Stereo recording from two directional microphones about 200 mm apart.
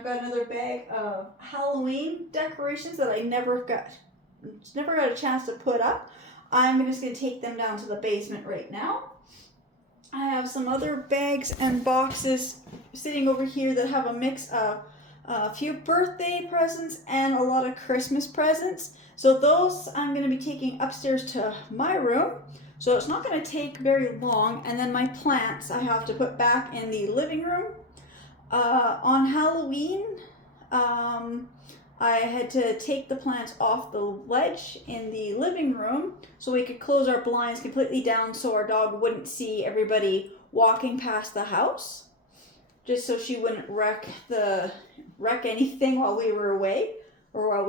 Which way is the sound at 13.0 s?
40° left (ahead or behind).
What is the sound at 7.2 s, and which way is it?
A woman's voice, 35° right (ahead or behind).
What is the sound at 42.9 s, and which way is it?
A woman's voice, 45° left (ahead or behind).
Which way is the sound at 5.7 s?
35° right (ahead or behind).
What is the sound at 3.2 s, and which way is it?
A woman's voice, 40° right (ahead or behind).